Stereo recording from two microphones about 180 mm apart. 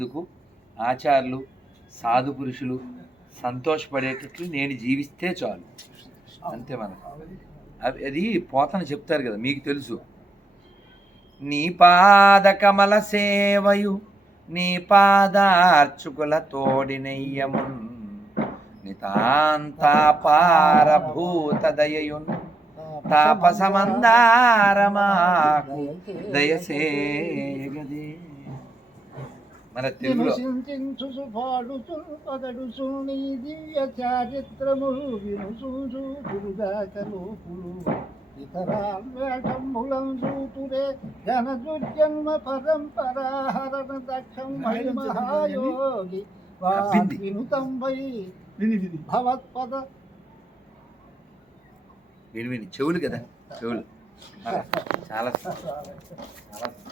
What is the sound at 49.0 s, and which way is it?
Speech, 25° left (ahead or behind).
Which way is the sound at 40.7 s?
20° left (ahead or behind).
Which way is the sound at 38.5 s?
15° left (ahead or behind).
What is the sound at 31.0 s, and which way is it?
Speech, 25° left (ahead or behind).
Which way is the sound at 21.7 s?
15° left (ahead or behind).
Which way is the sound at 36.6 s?
15° left (ahead or behind).